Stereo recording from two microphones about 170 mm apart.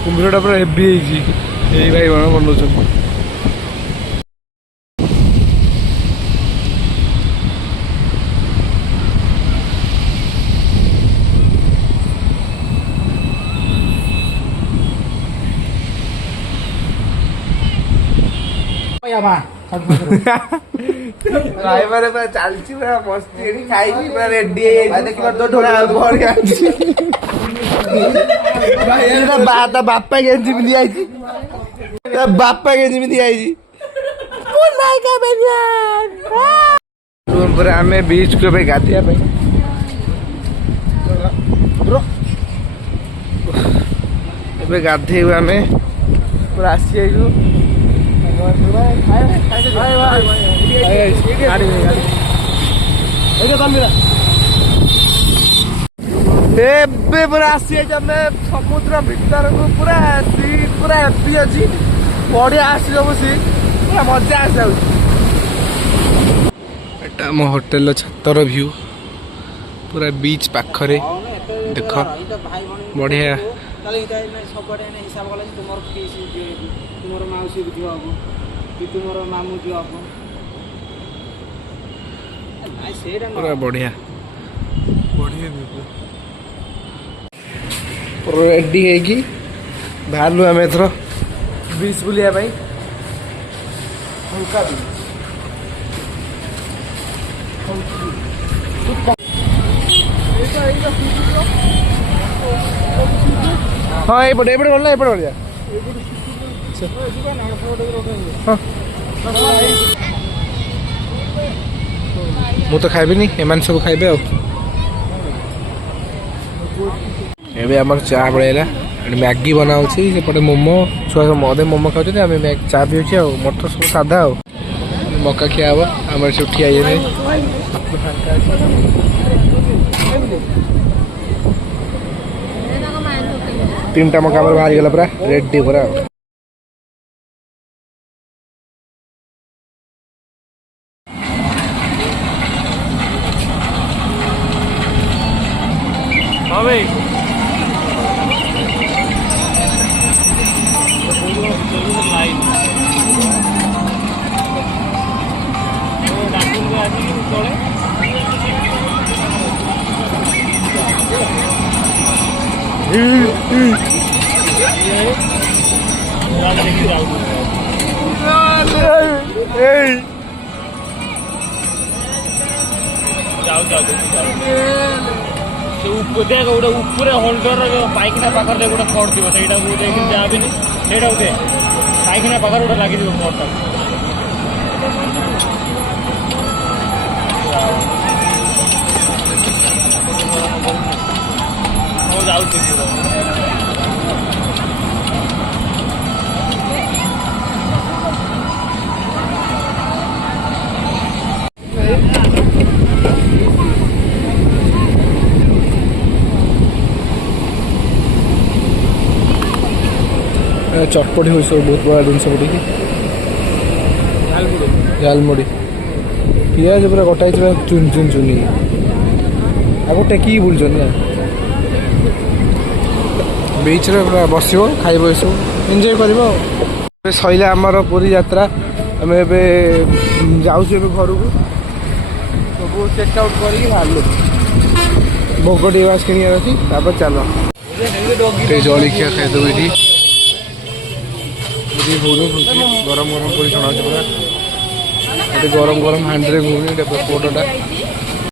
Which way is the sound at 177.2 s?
35° left (ahead or behind).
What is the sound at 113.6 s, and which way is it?
Speech, 25° left (ahead or behind).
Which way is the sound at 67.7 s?
25° left (ahead or behind).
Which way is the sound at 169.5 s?
15° left (ahead or behind).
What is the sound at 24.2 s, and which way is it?
Speech, centre (ahead or behind).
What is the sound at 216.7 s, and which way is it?
Speech, 35° left (ahead or behind).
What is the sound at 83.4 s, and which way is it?
Speech, 5° right (ahead or behind).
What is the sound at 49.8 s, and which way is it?
Speech, 25° left (ahead or behind).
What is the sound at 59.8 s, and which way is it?
Speech, 10° left (ahead or behind).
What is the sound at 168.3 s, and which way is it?
Vehicle, 35° left (ahead or behind).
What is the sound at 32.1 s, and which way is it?
Speech, 25° right (ahead or behind).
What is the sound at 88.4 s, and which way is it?
Speech, 50° left (ahead or behind).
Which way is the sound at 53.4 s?
40° left (ahead or behind).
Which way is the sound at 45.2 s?
Centre (ahead or behind).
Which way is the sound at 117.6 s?
5° left (ahead or behind).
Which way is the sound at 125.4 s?
5° left (ahead or behind).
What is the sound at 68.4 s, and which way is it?
A man's voice, 15° left (ahead or behind).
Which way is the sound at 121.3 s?
10° right (ahead or behind).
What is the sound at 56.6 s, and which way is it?
Speech, 10° right (ahead or behind).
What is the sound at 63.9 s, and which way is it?
Speech, 30° left (ahead or behind).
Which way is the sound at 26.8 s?
40° right (ahead or behind).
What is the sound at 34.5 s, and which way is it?
Speech, 25° right (ahead or behind).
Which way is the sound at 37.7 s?
5° left (ahead or behind).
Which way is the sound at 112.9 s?
10° left (ahead or behind).